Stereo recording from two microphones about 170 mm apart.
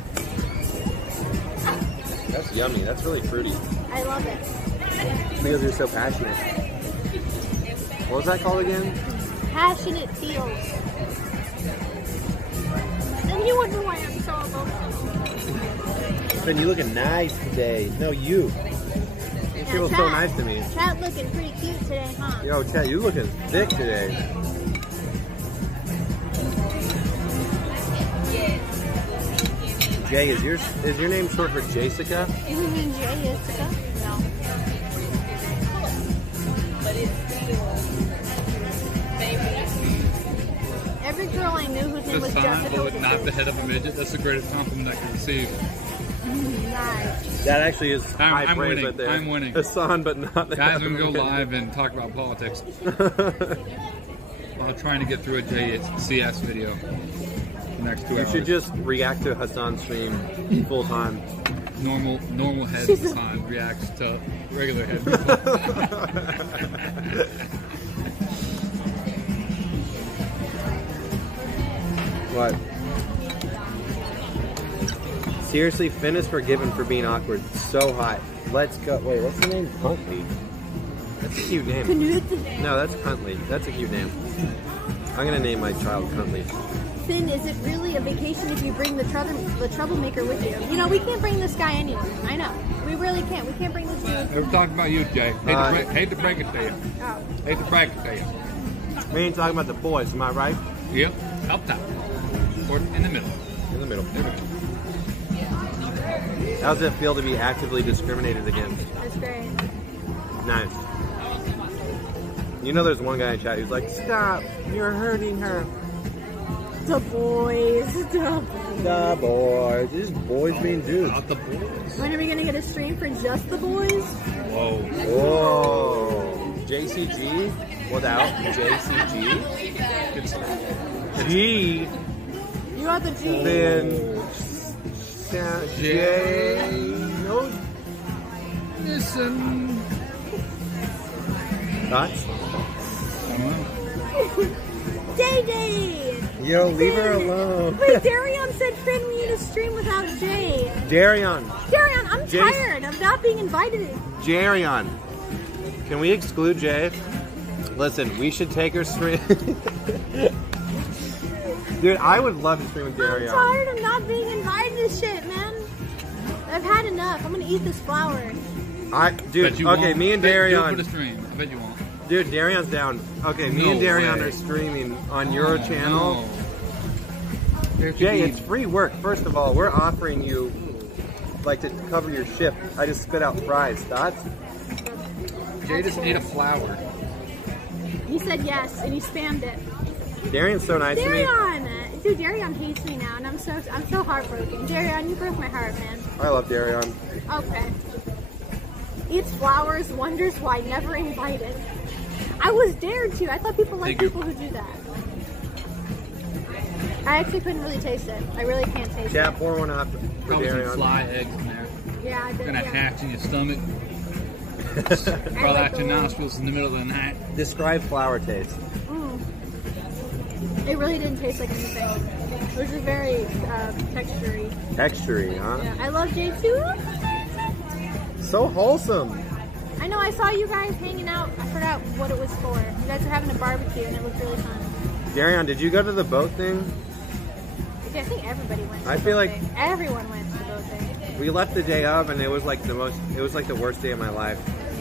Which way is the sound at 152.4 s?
10° right (ahead or behind).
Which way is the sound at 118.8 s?
15° left (ahead or behind).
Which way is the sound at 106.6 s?
10° left (ahead or behind).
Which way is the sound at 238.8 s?
10° left (ahead or behind).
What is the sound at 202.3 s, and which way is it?
Speech, 10° right (ahead or behind).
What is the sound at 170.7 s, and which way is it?
Speech, 70° right (ahead or behind).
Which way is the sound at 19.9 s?
5° right (ahead or behind).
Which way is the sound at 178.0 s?
15° left (ahead or behind).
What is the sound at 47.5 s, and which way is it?
Speech, 15° left (ahead or behind).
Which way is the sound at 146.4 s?
15° left (ahead or behind).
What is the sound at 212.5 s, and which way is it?
Speech, 70° right (ahead or behind).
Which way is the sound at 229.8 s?
10° right (ahead or behind).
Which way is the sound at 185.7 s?
75° right (ahead or behind).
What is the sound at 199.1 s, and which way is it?
A woman's voice, 10° right (ahead or behind).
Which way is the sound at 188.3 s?
10° right (ahead or behind).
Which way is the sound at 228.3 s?
20° left (ahead or behind).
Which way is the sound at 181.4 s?
20° left (ahead or behind).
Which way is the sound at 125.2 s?
15° left (ahead or behind).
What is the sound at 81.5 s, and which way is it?
Speech, 15° left (ahead or behind).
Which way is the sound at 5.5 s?
20° left (ahead or behind).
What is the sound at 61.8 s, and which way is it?
Speech, 70° right (ahead or behind).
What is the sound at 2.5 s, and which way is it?
Speech, 25° left (ahead or behind).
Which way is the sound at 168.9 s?
10° left (ahead or behind).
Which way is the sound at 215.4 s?
65° right (ahead or behind).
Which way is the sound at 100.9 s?
70° right (ahead or behind).